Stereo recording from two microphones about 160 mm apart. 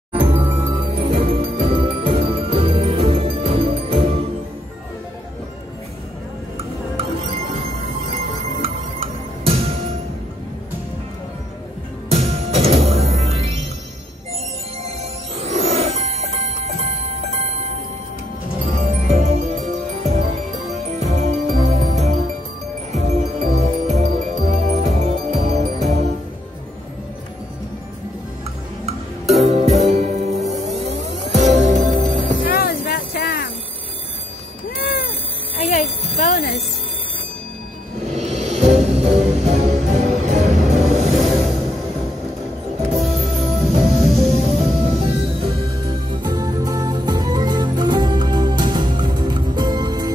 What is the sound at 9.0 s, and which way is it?
Music, 35° right (ahead or behind).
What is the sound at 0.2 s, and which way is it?
Music, 10° right (ahead or behind).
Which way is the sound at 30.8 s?
45° right (ahead or behind).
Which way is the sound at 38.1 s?
45° right (ahead or behind).